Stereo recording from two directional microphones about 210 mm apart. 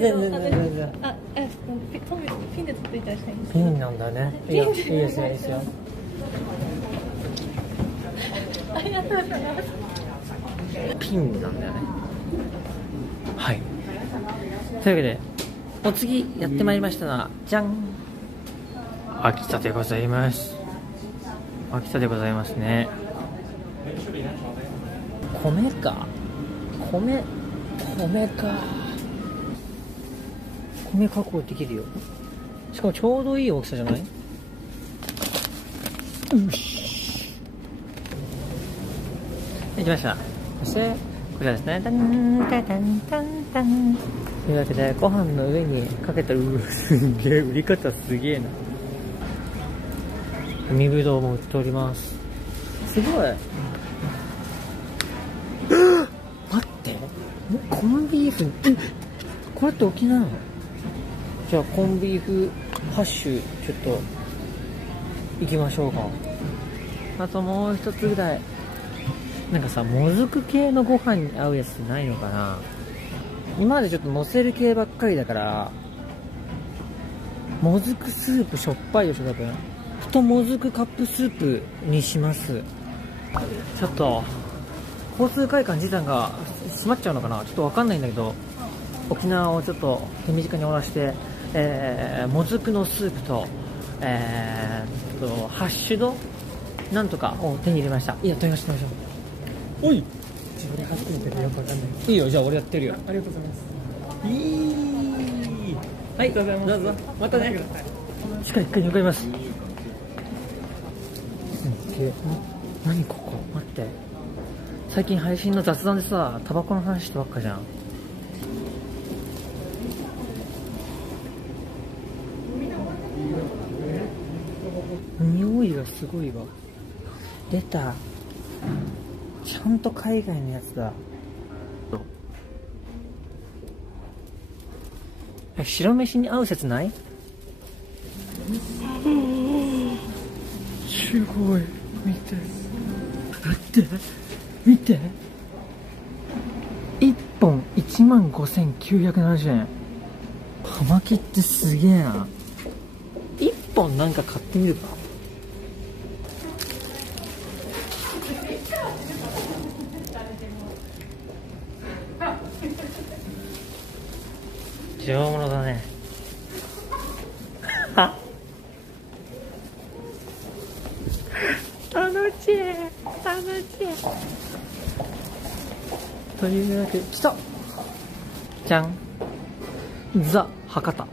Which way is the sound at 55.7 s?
15° left (ahead or behind).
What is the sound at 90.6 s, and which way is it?
A woman's voice, 10° left (ahead or behind).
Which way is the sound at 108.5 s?
10° left (ahead or behind).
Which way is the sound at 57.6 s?
20° left (ahead or behind).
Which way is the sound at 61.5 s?
10° left (ahead or behind).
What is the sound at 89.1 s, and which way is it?
Speech, 10° left (ahead or behind).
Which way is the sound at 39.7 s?
5° right (ahead or behind).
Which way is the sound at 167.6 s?
10° left (ahead or behind).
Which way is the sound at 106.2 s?
50° right (ahead or behind).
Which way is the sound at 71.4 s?
30° left (ahead or behind).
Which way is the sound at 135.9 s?
5° right (ahead or behind).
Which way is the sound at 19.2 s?
Centre (ahead or behind).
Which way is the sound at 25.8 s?
20° right (ahead or behind).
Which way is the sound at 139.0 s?
Centre (ahead or behind).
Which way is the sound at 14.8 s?
5° left (ahead or behind).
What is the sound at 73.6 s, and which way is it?
Speech, 15° left (ahead or behind).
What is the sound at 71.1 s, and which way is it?
Speech, 15° left (ahead or behind).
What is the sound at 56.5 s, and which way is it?
Music, 20° left (ahead or behind).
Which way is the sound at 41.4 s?
Centre (ahead or behind).